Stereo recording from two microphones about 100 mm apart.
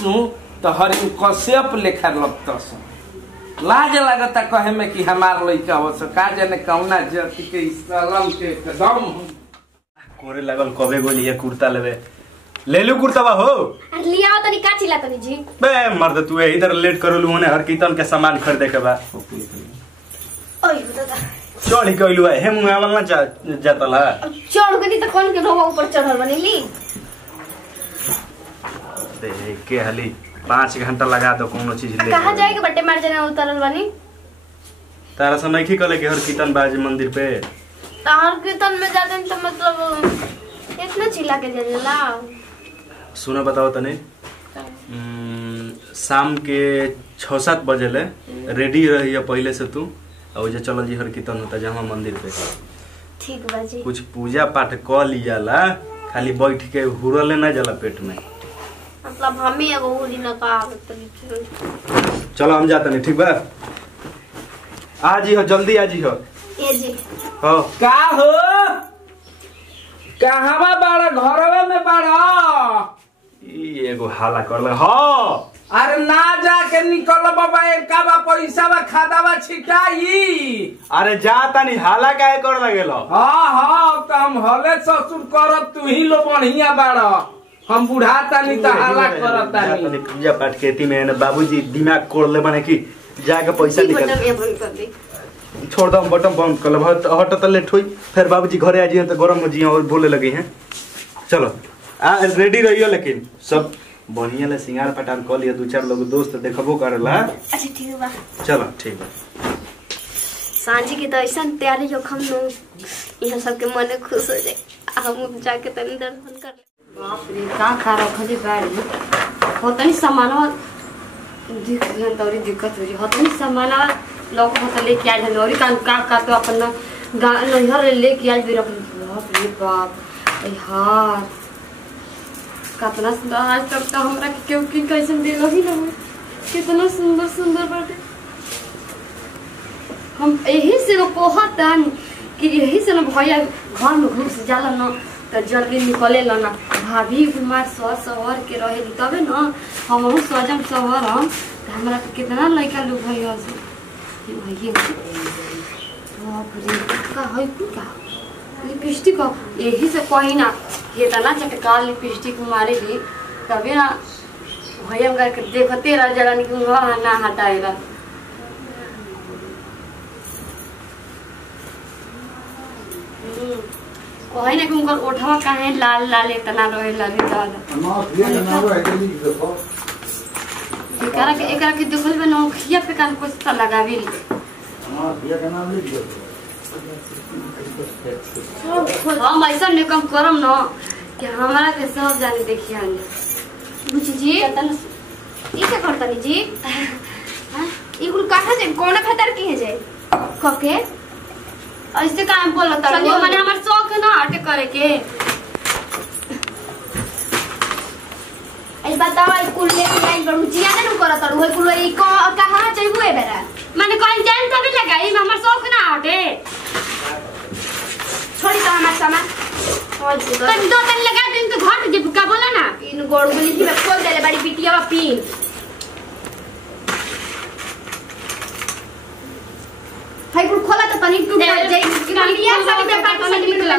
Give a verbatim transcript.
तो हरिन कश्यप लेखा लगतस। लाज लगता कहे में कि हमार लइका हो सो का जाने कौना जाति के सलम के कदम कोरे लागल कबे गोली ये कुर्ता लेवे ले लू कुर्ता बा हो अरे लियाओ तनी का चिल्ला तनी जी बे मर्द तू इधर लेट करलू होने हर कीर्तन के सामान खरीदे के बा ओय दादा चढ़ी कइलू है हे मुंगा वाला जातला चढ़ गनी त कोन के ढोबा ऊपर चढ़ल बनेली देख के हली पाँच घंटा लगा दो कोनो चीज ले कहां जाए के बट्टे मार जाने उतरल बनी तारा से नहीं कले के हर कीर्तन बाज मंदिर पे तार कीर्तन में जाते तो मतलब इतना चिल्ला के जानेला सुना बताओ तने शाम के छह सात बजे ले रेडी रही है पहले से तू और जे चलल जी हर कीर्तन होता जहां मंदिर पे ठीक बाजी कुछ पूजा पाठ क लियाला खाली बैठ के हुरले ना जाला पेट में मतलब हम ही एगो उरी न का चलो हम जाते नहीं ठीक बा आज ही हो जल्दी आज ही हो ए जी हो का हो कहवा बाड़ा घरवे में बाड़ा ई एगो हाला करले हो अरे ना जाके निकल बाबा एकाबा पैसा बा खादावा छिटाई अरे जाता नहीं हाला काहे कर लगेलो हां हां त हम हले ससुर करब तू ही लो बढ़िया बाड़ा हम बुढ़ाता नहीं तो हाला करता नहीं पूजा पाठ केती में बाबूजी दिमाग कोड़ ले बने की जाके पैसा निकल छोड़ दो बटन बंद कर ले हट त लेट होई फिर बाबूजी घरे आ जिए तो गरम हो जिए और बोले लगे हैं चलो आ रेडी रहियो लेकिन सब बढ़िया ले सिंगार पटार कर लिया दो चार लोग दोस्त देखबो करला अच्छा ठीक बा चलो ठीक बा सांझी के तो ऐसा तैयारी जो हम यहां सबके मन खुश हो जाए हम जाके तनी दर्शन कर बाप रे का खा रखली बाड़ी होतनी सामानवा दिख तोरी दिक्कत हो जी होतनी सामानवा लोग होत लेके आ जन और कान का का तो अपन नहर लेके आ भी रख बाप रे बाप ए यार कितना सुंदर आज तक तो हमरा के क्यों की कैसन देलो ही ना कितना सुंदर सुंदर बाटे हम यही से कोहतन कि यही से न भैया घर में घुस जाला ना तो जल्दी निकले ला ना भाभी कुमार सर सहर के रहे तबे ना हम सजम सहर हम हमरा कितना लइका लोग भैया से भैया बाप रे का है का लिपस्टिक यही से कहीं ना ये तना चटकाल लिपस्टिक मारे ली तबे ना भैया कर के देखते रह जरा कि वहां ना हटाएगा कोई ना उनकर ओठवा काहे लाल लाल इतना रहे लाली दादा एकरा के एकरा के देखल में नौखिया पे कान कुछ त लगावी हां भैया के नाम लिख दियो हम ऐसा ने कम करम न कि हमारा के सब जाने देखिए बुची जी ई के करतनी जी हां ई कुल काठा जे कोन खतर की है जे कके ऐसे काम बोलता चलिए माने हमर शौक ना हटे करे के आई बताओ आई कुल ले आई बड़ू जिया ना करत रहो कुल ई को कहां चाहिए बेरा माने कोई जान तभी लगाई हमर शौक ना हटे छोड़ी तो हमार सामान तन दो तन लगा दिन तो घर जे का बोला ना इन गोड़ गली की खोल देले बड़ी बिटिया पिन हाय कुल खोला तो तनी टूट जाए कि रिया साड़ी पे पाट साड़ी में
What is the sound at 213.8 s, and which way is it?
A woman's voice, 5° left (ahead or behind).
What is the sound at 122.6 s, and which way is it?
Speech, 5° left (ahead or behind).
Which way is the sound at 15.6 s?
Centre (ahead or behind).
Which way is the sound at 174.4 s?
5° right (ahead or behind).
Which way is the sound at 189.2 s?
5° right (ahead or behind).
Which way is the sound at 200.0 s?
5° right (ahead or behind).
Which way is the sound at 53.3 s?
10° right (ahead or behind).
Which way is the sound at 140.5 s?
Centre (ahead or behind).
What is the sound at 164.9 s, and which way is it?
Speech, centre (ahead or behind).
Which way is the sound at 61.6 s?
15° left (ahead or behind).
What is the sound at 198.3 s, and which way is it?
A woman's voice, centre (ahead or behind).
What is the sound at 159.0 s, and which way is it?
A woman's voice, centre (ahead or behind).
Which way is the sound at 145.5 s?
5° right (ahead or behind).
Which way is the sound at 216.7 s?
Centre (ahead or behind).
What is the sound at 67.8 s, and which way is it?
Speech, 30° left (ahead or behind).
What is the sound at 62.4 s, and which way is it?
Speech, 5° left (ahead or behind).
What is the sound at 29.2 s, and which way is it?
Speech, 5° left (ahead or behind).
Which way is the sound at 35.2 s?
Centre (ahead or behind).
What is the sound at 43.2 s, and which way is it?
A man's voice, 5° left (ahead or behind).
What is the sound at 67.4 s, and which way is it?
A man's voice, 15° left (ahead or behind).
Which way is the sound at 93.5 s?
10° left (ahead or behind).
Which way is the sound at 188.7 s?
20° left (ahead or behind).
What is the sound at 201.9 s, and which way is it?
A woman's voice, 5° right (ahead or behind).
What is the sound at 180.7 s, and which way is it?
Speech, centre (ahead or behind).